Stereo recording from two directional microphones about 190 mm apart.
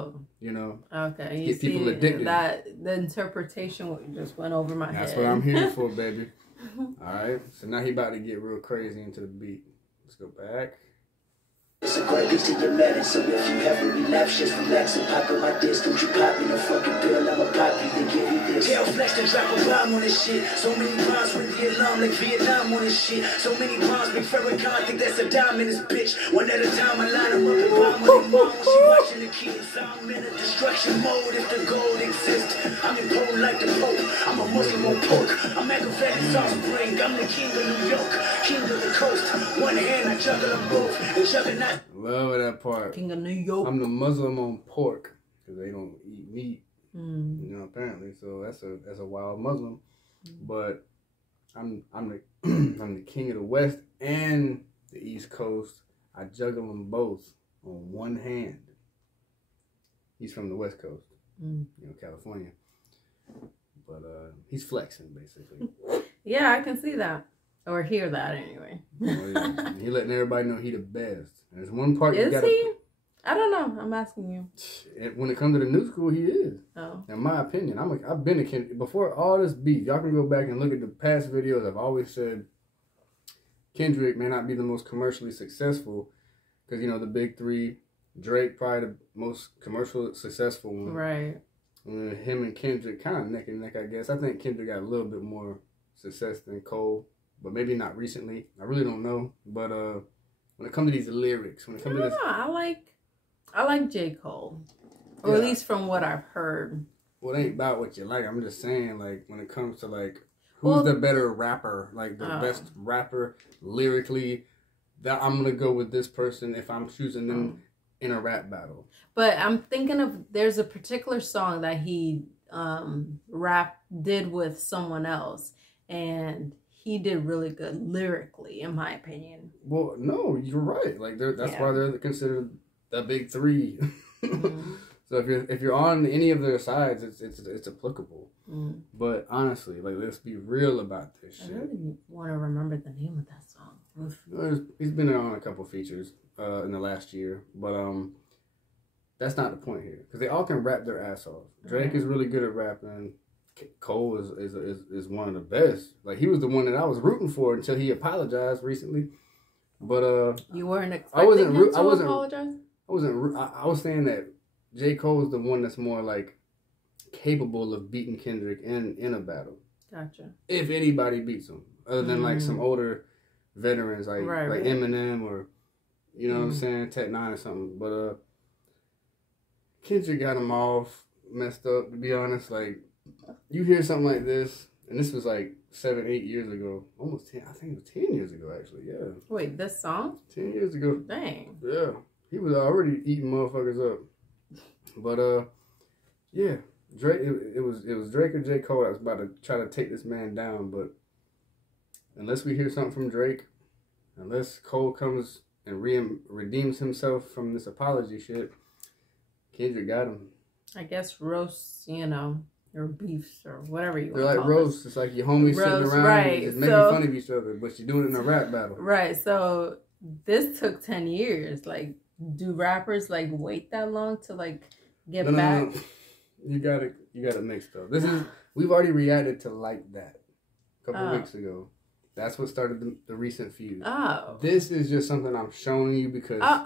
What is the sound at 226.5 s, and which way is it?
Speech, 35° left (ahead or behind).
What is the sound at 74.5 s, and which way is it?
Speech, 25° left (ahead or behind).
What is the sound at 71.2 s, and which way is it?
Speech, 25° left (ahead or behind).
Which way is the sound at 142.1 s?
10° right (ahead or behind).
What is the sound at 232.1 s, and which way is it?
Speech, 25° left (ahead or behind).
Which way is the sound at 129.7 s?
25° left (ahead or behind).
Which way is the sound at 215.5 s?
5° right (ahead or behind).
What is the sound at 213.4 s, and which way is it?
Speech, 5° right (ahead or behind).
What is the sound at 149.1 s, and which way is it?
Speech, 25° left (ahead or behind).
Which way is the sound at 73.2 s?
5° right (ahead or behind).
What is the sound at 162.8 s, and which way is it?
Speech, 25° left (ahead or behind).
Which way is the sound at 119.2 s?
5° right (ahead or behind).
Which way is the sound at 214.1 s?
25° left (ahead or behind).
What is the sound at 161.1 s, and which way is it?
Speech, 25° left (ahead or behind).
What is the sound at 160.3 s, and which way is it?
Speech, 10° right (ahead or behind).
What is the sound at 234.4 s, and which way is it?
Speech, 25° left (ahead or behind).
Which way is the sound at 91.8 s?
25° left (ahead or behind).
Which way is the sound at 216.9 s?
30° left (ahead or behind).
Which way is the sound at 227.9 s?
25° left (ahead or behind).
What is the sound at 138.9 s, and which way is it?
Speech, 25° left (ahead or behind).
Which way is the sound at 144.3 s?
25° left (ahead or behind).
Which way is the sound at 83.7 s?
25° left (ahead or behind).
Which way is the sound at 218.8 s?
5° right (ahead or behind).